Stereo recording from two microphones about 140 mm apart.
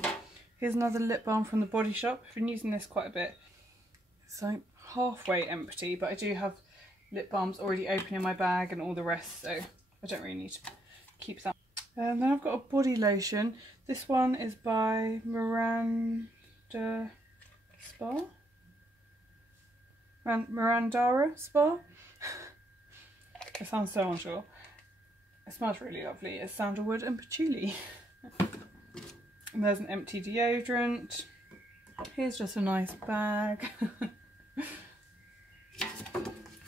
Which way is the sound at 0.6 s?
15° right (ahead or behind).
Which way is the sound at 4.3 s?
20° right (ahead or behind).